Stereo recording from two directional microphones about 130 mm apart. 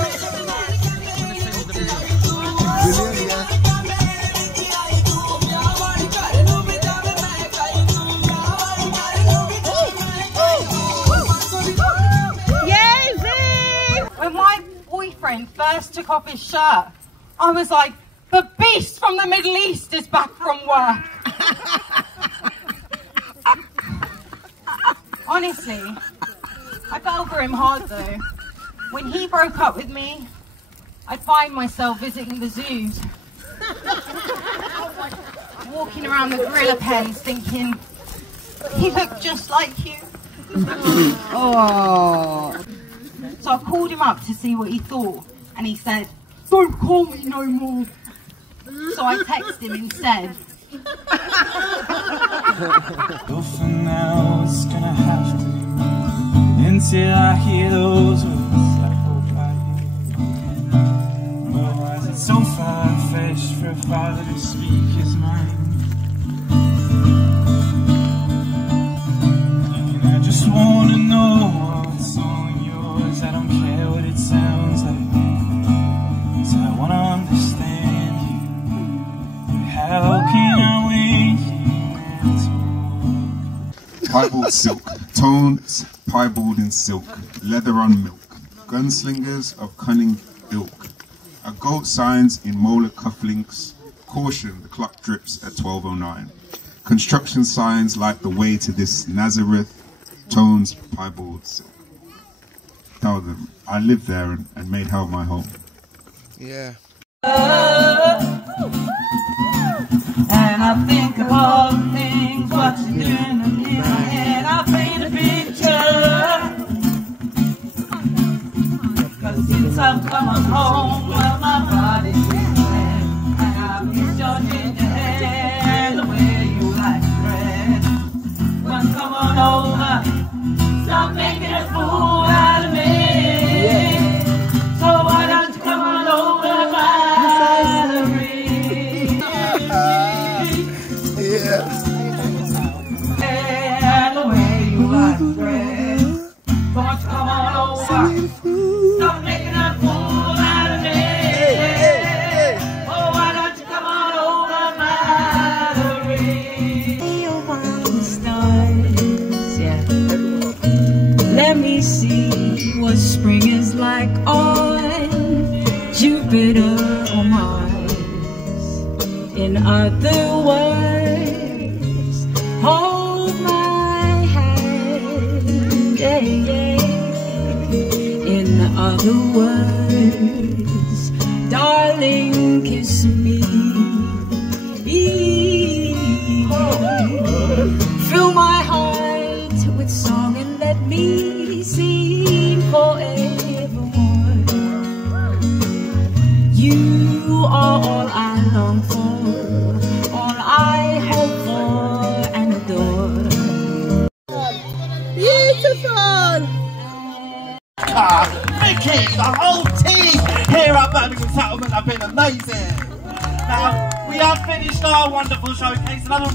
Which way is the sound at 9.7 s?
10° right (ahead or behind).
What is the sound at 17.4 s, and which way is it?
A man's voice, 15° right (ahead or behind).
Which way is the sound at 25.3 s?
20° right (ahead or behind).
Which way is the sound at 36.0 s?
15° right (ahead or behind).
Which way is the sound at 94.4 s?
20° right (ahead or behind).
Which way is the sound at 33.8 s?
15° right (ahead or behind).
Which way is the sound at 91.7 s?
25° right (ahead or behind).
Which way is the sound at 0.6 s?
25° right (ahead or behind).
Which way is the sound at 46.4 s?
10° right (ahead or behind).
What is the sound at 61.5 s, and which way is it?
Music, 20° right (ahead or behind).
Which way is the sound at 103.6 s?
25° right (ahead or behind).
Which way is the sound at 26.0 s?
35° right (ahead or behind).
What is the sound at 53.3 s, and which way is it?
Music, 40° right (ahead or behind).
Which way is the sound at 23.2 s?
45° right (ahead or behind).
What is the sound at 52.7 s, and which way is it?
Speech, 15° right (ahead or behind).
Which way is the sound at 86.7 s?
25° right (ahead or behind).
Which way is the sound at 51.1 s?
20° right (ahead or behind).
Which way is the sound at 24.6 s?
35° right (ahead or behind).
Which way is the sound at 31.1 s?
10° right (ahead or behind).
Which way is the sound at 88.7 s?
25° right (ahead or behind).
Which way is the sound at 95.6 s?
15° right (ahead or behind).